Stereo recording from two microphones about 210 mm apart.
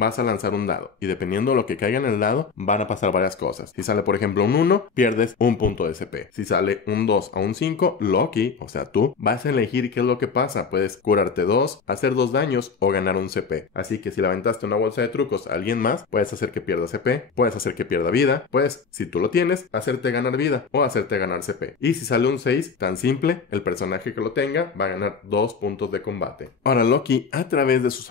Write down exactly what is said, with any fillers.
vas a lanzar un dado y dependiendo de lo que caiga en el dado van a pasar varias cosas. Si sale por ejemplo un uno, pierdes un punto de C P. Si sale un dos a un cinco, Loki, o sea tú, vas a elegir qué es lo que pasa. Puedes curarte dos, hacer dos daños o ganar un C P. Así que si le aventaste una bolsa de trucos a alguien más, puedes hacer que pierda C P, puedes hacer que pierda vida, puedes, si tú lo tienes, hacerte ganar vida o hacerte ganar C P. Y si sale un seis, tan simple, el personaje que lo tenga va a ganar dos puntos de combate. Ahora Loki, a través de sus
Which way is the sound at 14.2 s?
50° left (ahead or behind).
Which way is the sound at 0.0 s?
50° left (ahead or behind).